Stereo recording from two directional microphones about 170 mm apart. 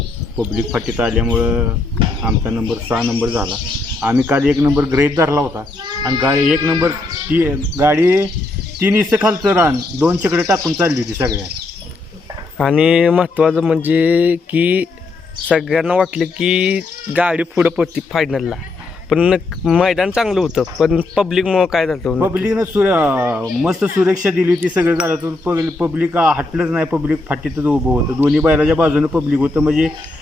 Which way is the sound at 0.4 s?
5° right (ahead or behind).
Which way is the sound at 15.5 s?
5° right (ahead or behind).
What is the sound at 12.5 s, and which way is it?
Speech, centre (ahead or behind).